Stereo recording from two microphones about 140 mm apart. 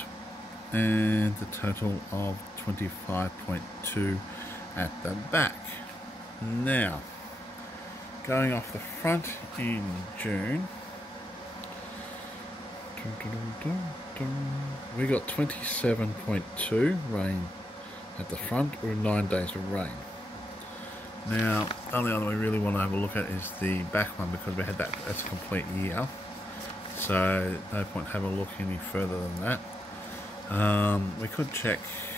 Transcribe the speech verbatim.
and the total of twenty-five point two at the back. Now, going off the front in June, we got twenty-seven point two rain at the front with nine days of rain. Now, the only other we really want to have a look at is the back one, because we had that as a complete year. So no point having a look any further than that. Um, we could check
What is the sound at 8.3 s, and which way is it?
Speech, 15° left (ahead or behind).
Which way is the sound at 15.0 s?
10° left (ahead or behind).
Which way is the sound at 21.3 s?
15° left (ahead or behind).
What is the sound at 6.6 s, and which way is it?
Speech, 10° left (ahead or behind).